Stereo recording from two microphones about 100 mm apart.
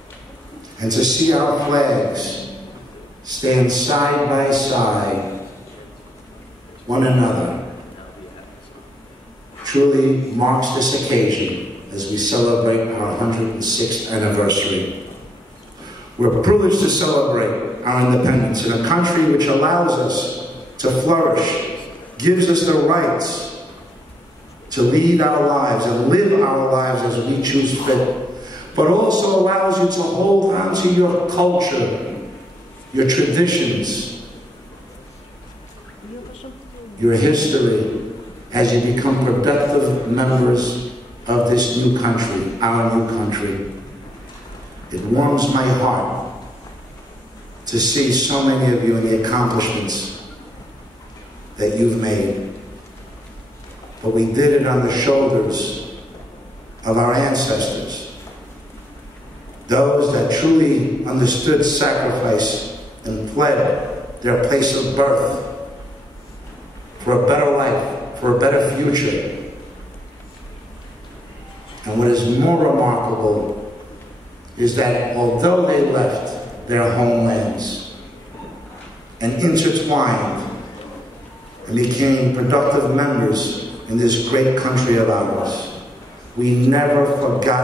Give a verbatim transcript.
and to see our flags stand side by side one another truly marks this occasion as we celebrate our one hundred sixth anniversary. We're privileged to celebrate our independence in a country which allows us to flourish, gives us the rights to lead our lives and live our lives as we choose fit, but also allows you to hold on to your culture, your traditions, your history, as you become productive members of this new country, our new country. It warms my heart to see so many of you and the accomplishments that you've made. But we did it on the shoulders of our ancestors, those that truly understood sacrifice and fled their place of birth for a better life, for a better future. And what is more remarkable is that although they left their homelands and intertwined and became productive members in this great country of ours, we never forgot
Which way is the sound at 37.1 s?
40° right (ahead or behind).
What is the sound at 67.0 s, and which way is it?
A man's voice, 45° right (ahead or behind).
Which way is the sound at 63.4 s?
40° right (ahead or behind).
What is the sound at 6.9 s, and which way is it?
A man's voice, 40° right (ahead or behind).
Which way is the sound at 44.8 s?
40° right (ahead or behind).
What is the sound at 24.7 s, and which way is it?
A man's voice, 40° right (ahead or behind).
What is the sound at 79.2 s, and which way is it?
A man's voice, 40° right (ahead or behind).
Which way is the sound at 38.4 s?
40° right (ahead or behind).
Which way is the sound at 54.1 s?
40° right (ahead or behind).